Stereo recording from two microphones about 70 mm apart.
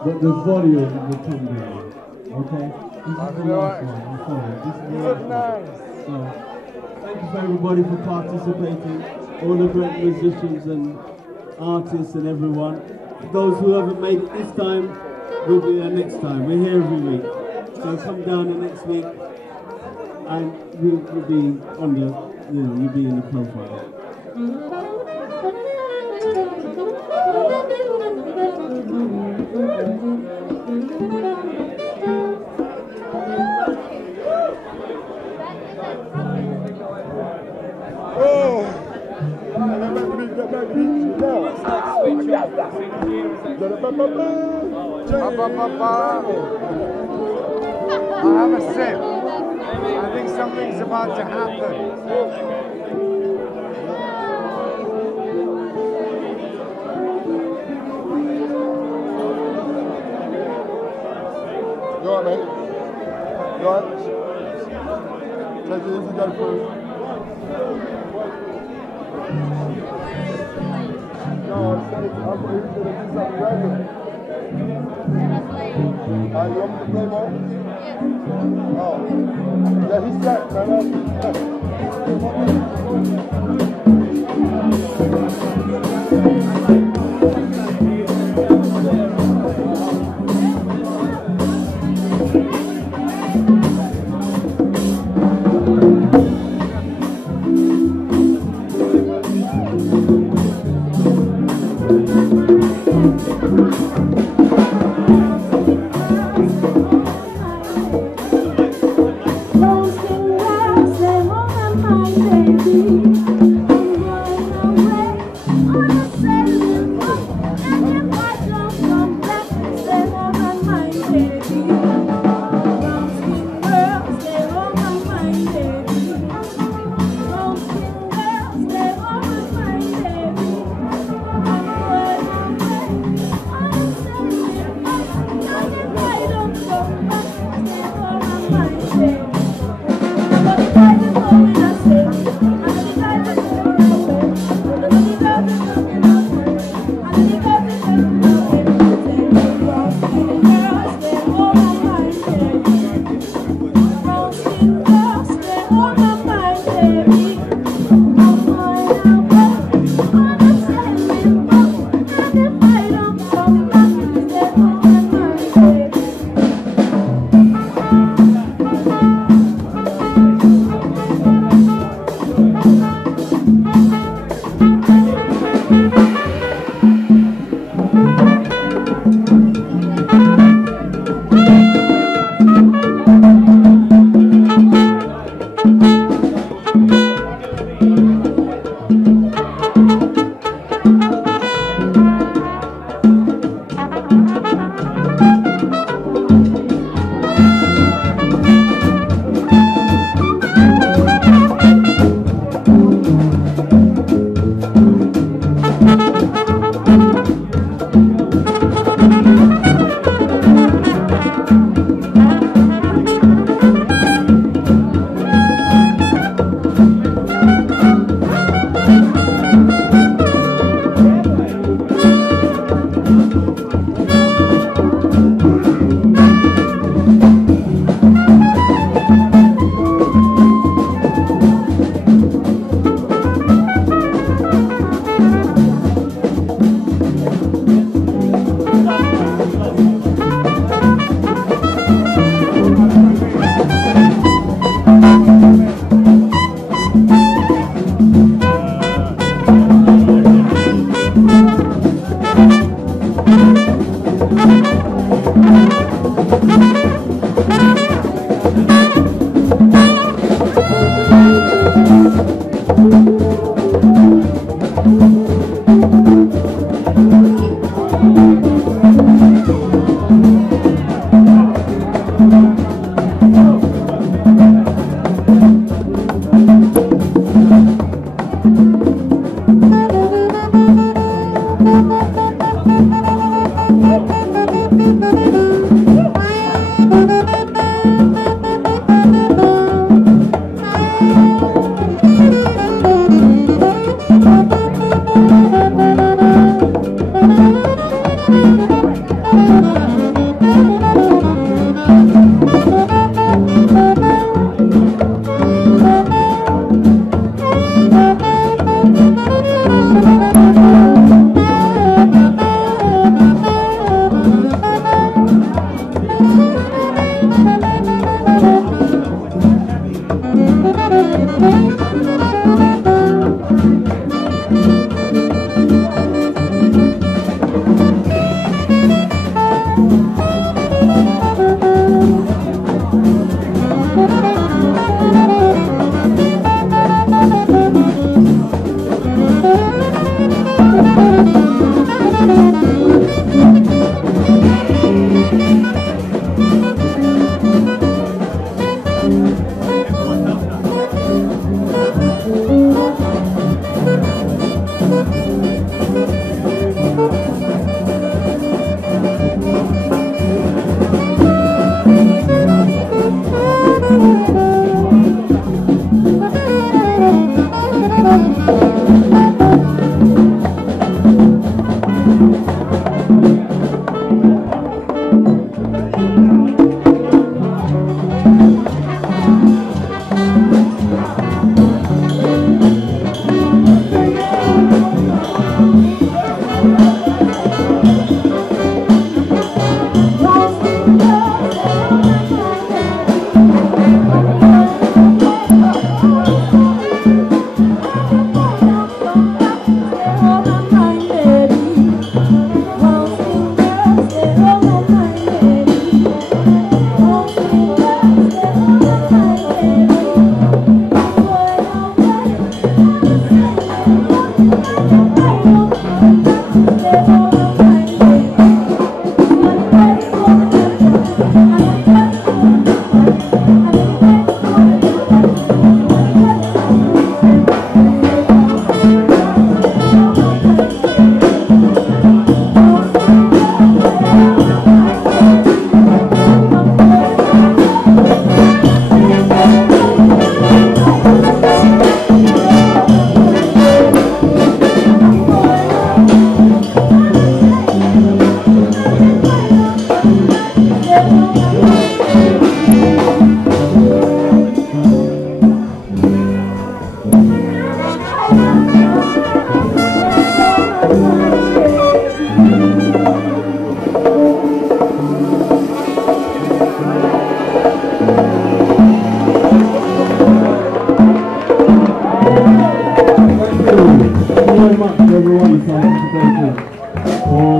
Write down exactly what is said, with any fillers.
But the volume will come down, okay? This is the last one, I'm sorry. This is the last one. So, thank you for everybody for participating, all the great musicians and artists and everyone. Those who haven't made it this time, we'll be there next time. We're here every week. So come down the next week and we'll, we'll be on the, you know, you'll be in the profile. I'll have a sip. I think something's about to happen. Go on, mate. Go on. Take it easy, go through. No, I'm saying I'm going to do something random. Uh, you want me to play more? Yes. Oh. Yeah, he's back, man. Everyone,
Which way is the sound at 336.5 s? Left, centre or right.
Right.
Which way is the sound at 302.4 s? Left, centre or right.
Centre.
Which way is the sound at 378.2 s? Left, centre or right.
Centre.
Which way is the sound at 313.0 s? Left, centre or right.
Centre.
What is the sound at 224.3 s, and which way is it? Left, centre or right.
Music, right.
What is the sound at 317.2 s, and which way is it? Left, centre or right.
Music, right.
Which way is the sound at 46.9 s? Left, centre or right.
Centre.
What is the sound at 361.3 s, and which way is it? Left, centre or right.
Music, right.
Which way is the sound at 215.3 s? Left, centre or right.
Right.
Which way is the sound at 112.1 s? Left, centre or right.
Right.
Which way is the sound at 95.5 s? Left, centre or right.
Centre.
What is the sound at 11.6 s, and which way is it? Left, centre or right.
A man's voice, right.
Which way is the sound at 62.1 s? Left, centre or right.
Centre.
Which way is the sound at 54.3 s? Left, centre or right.
Centre.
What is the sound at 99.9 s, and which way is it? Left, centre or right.
Music, right.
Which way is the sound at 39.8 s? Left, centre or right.
Centre.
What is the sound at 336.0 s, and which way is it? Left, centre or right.
Music, centre.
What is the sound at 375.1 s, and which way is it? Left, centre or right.
Music, right.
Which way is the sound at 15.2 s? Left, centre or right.
Centre.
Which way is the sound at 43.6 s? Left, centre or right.
Centre.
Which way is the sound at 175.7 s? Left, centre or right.
Right.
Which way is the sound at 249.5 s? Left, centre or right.
Centre.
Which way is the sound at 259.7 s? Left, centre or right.
Right.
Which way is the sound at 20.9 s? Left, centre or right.
Right.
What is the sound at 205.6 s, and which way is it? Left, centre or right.
Music, centre.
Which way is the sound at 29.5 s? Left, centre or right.
Centre.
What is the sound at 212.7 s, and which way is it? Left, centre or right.
Music, right.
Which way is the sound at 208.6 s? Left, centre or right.
Right.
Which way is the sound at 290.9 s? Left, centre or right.
Right.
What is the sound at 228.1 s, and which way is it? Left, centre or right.
Music, right.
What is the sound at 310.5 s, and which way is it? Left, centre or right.
Music, centre.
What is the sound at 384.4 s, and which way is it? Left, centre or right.
Music, centre.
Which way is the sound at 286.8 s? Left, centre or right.
Right.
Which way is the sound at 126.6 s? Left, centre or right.
Centre.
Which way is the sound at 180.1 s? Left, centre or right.
Right.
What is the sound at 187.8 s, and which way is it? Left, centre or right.
Music, centre.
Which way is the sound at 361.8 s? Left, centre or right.
Right.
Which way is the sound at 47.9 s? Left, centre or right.
Centre.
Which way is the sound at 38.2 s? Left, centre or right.
Centre.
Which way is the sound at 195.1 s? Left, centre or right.
Right.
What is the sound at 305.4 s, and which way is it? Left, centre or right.
Music, centre.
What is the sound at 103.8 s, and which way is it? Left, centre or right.
Music, right.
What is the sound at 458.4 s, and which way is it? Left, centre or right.
Music, left.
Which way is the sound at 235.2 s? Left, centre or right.
Centre.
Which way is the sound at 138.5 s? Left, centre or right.
Centre.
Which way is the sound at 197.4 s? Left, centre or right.
Centre.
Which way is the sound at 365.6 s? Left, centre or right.
Right.